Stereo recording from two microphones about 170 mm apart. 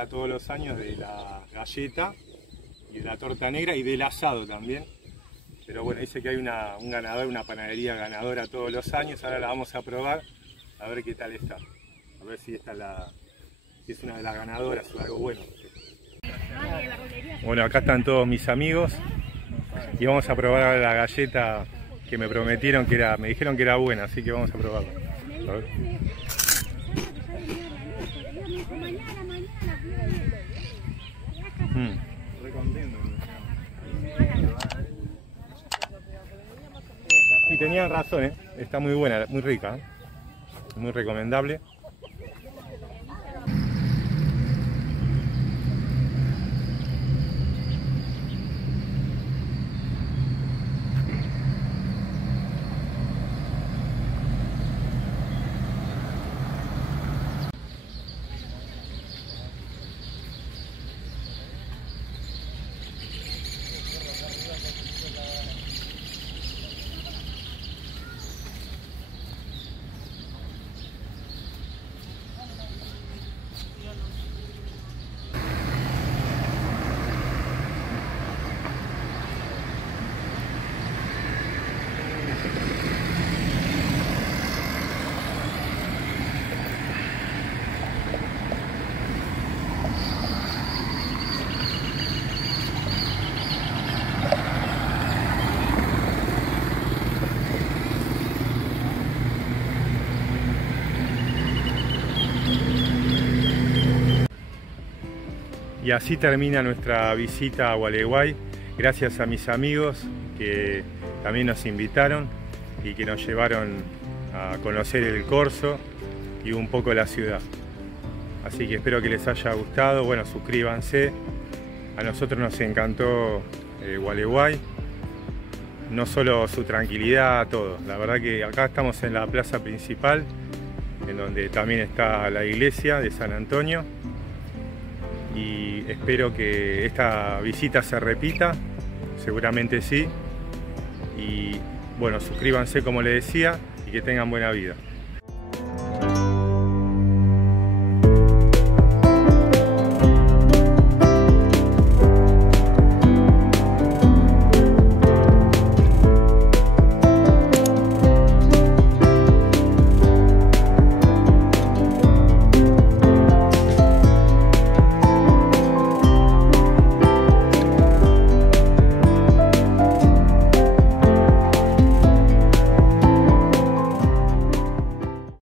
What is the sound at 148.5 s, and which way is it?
Music, centre (ahead or behind).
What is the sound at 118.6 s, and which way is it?
Speech, centre (ahead or behind).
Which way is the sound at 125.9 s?
Centre (ahead or behind).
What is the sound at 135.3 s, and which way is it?
Speech, 5° left (ahead or behind).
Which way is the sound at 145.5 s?
Centre (ahead or behind).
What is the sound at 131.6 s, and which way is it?
Speech, centre (ahead or behind).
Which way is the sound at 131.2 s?
Centre (ahead or behind).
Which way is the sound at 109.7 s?
Centre (ahead or behind).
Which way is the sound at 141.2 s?
5° left (ahead or behind).